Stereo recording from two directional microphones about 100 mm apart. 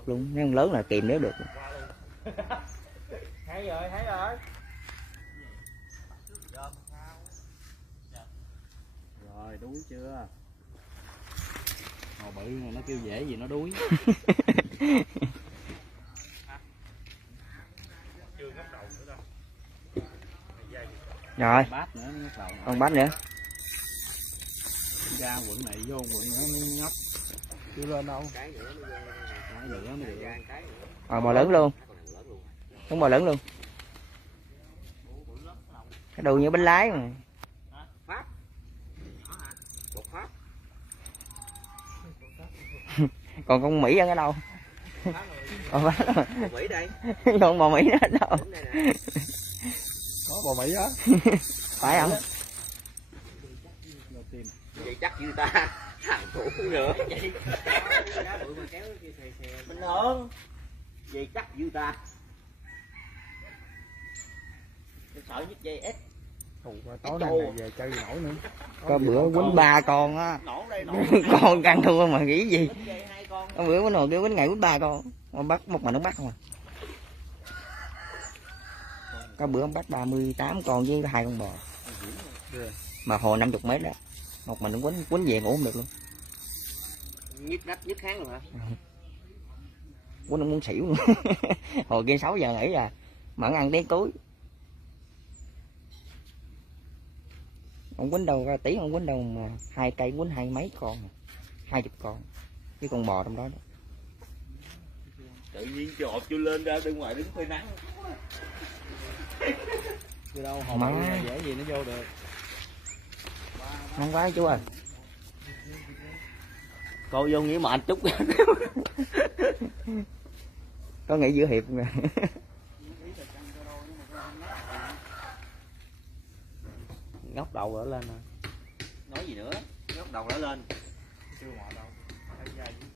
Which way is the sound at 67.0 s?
5° left (ahead or behind).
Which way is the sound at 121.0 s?
30° right (ahead or behind).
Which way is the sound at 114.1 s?
45° right (ahead or behind).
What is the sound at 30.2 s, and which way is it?
Speech, 15° left (ahead or behind).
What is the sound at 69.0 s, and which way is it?
Speech, 40° right (ahead or behind).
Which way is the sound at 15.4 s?
Centre (ahead or behind).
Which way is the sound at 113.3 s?
10° right (ahead or behind).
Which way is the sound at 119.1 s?
10° left (ahead or behind).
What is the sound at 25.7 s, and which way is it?
Speech, 25° right (ahead or behind).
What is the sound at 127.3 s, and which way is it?
Speech, 5° left (ahead or behind).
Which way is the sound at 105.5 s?
15° right (ahead or behind).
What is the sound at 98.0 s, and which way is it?
A man's voice, 85° right.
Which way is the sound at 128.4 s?
10° right (ahead or behind).